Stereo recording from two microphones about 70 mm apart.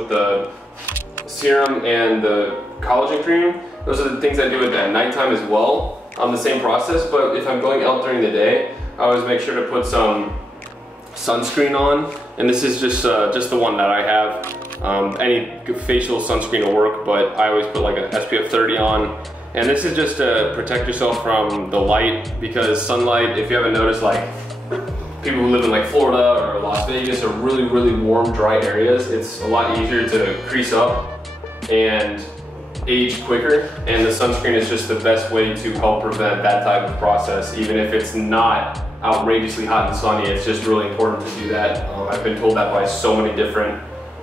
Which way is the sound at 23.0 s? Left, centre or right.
Centre.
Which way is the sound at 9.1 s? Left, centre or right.
Centre.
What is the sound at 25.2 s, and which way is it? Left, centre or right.
Speech, centre.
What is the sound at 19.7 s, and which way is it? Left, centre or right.
Speech, centre.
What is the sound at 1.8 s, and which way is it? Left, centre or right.
A man's voice, centre.